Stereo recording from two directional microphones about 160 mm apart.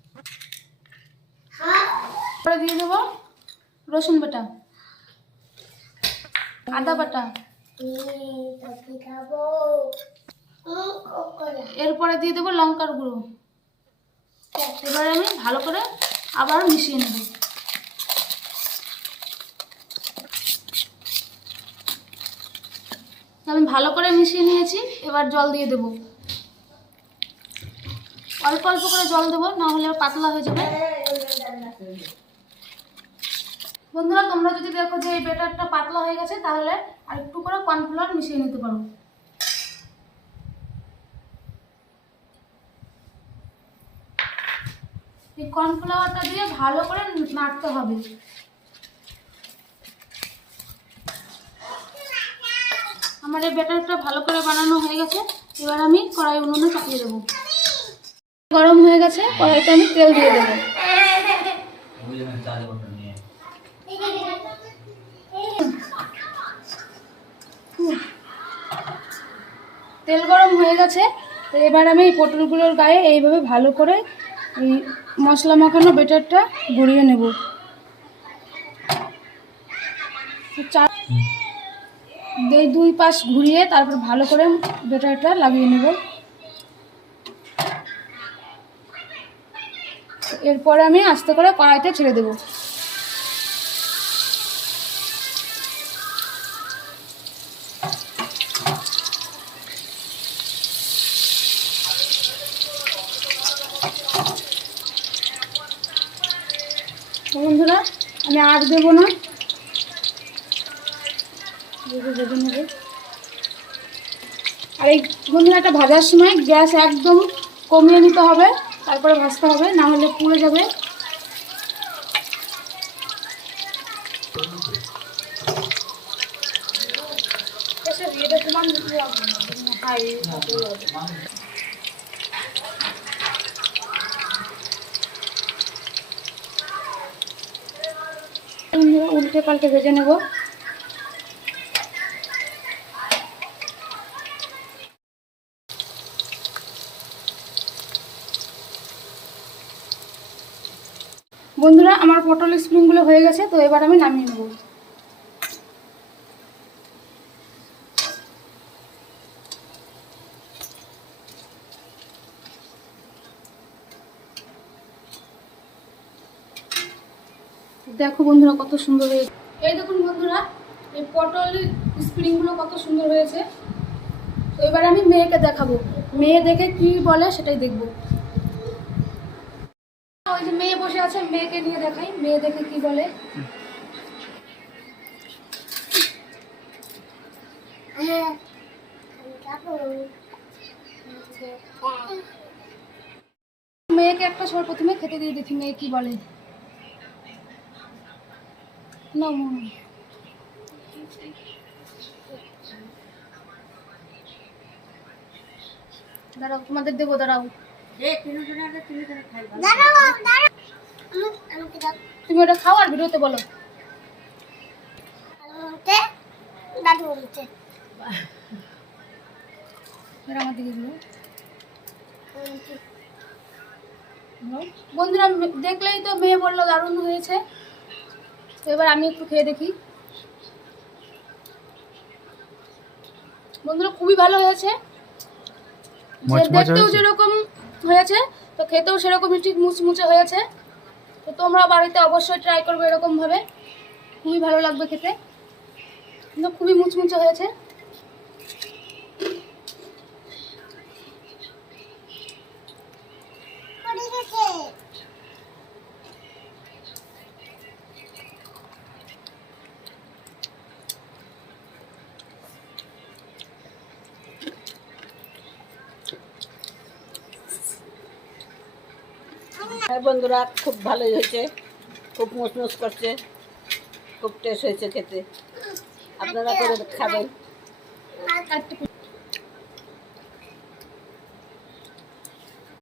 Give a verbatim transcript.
পরে দিয়ে দেবো রসুন বাটা, আদা বাটা, এরপরে দিয়ে দেবো লঙ্কার গুঁড়ো। এবারে আমি ভালো করে আবার মিশিয়ে নেব। আমি ভালো করে মিশিয়ে নিয়েছি, এবার জল দিয়ে দেবো। অল্প অল্প করে জল দেবো, না হলে পাতলা হয়ে যাবে। বন্ধুরা, তোমরা যদি দেখো যে এই ব্যাটারটা পাতলা হয়ে গেছে, তাহলে আর একটু করে কর্নফ্লাওয়ার মিশিয়ে নিতে পারো। এই কর্নফ্লাওয়ারটা দিয়ে ভালো করে নাড়তে হবে। আমার এই ব্যাটারটা ভালো করে বানানো হয়ে গেছে। এবার আমি কড়াই উনুনে চাপিয়ে দেবো। গরম হয়ে গেছে, কড়াইতে আমি তেল দিয়ে দেবো। তেল গরম হয়ে গেছে, তো এবার আমি এই পটলগুলোর গায়ে এইভাবে ভালো করে এই মশলা মাখানো ব্যাটারটা গড়িয়ে নেব। এই দুই পাশ ঘুরিয়ে তারপর ভালো করে ব্যাটারটা লাগিয়ে নেব। এরপরে আমি আস্তে করে কড়াইতে ছেড়ে দেব। বন্ধুরা, আমি আর দেব না, ভেজে নেব। আর এই বন্ধুরা, একটা ভাজার সময় গ্যাস একদম কমিয়ে নিতে হবে, তারপরে ভাজতে হবে, না হলে পুড়ে যাবে। উল্টে পাল্টে ভেজে নেব। বন্ধুরা, আমার পটল স্প্রিংগুলো হয়ে গেছে, তো এবার আমি নামিয়ে নেব। দেখো বন্ধুরা, কত সুন্দর হয়েছে। এই দেখুন বন্ধুরা, এই পটল স্প্রিংগুলো কত সুন্দর হয়েছে। তো এবার আমি মেয়েকে দেখাবো, মেয়ে দেখে কি বলে সেটাই দেখবো। ওই যে মেয়ে বসে আছে, মেয়েকে নিয়ে দেখাই, মেয়ে দেখে কি বলে। মেয়েকে একটা সময় প্রথমে খেতে দিয়ে দেখি মেয়ে কি বলে। না দাঁড়াও, তোমাদের দেবো, দাঁড়াও। তুমি ওটা খাও আর ভিডিওতে বলো। আমার দিকে দিল। বন্ধুরা, দেখলেই তো মেয়ে বললো দারুণ হয়েছে। তো এবার আমি একটু খেয়ে দেখি। বন্ধুরা, খুবই ভালো হয়েছে, দেখতেও যেরকম হয়েছে তো খেতেও সেরকমই ঠিক মুচমুচে হয়েছে। তো তোমরা বাড়িতে অবশ্যই ট্রাই করবে এরকম ভাবে, খুবই ভালো লাগবে খেতে। কিন্তু খুবই মুচমুচে হয়েছে। বন্ধুরা, খুব ভালোই হয়েছে, খুব মুচমুচ করছে, খুব টেস্ট হয়েছে খেতে। আপনারা করে খাবেন।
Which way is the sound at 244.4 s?
25° left (ahead or behind).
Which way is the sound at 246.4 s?
15° left (ahead or behind).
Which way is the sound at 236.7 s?
45° left (ahead or behind).